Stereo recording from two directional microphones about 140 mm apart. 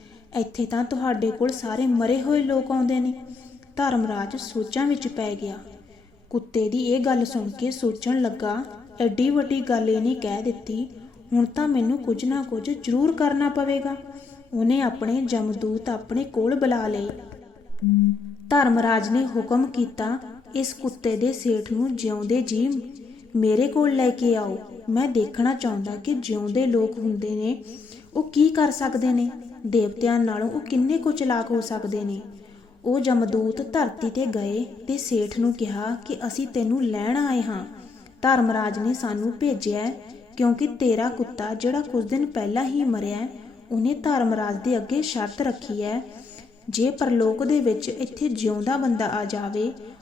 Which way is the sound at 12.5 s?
25° left (ahead or behind).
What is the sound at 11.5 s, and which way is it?
A woman's voice, centre (ahead or behind).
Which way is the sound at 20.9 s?
25° left (ahead or behind).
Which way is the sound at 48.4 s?
25° left (ahead or behind).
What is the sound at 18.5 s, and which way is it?
A woman's voice, 25° left (ahead or behind).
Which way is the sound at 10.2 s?
25° left (ahead or behind).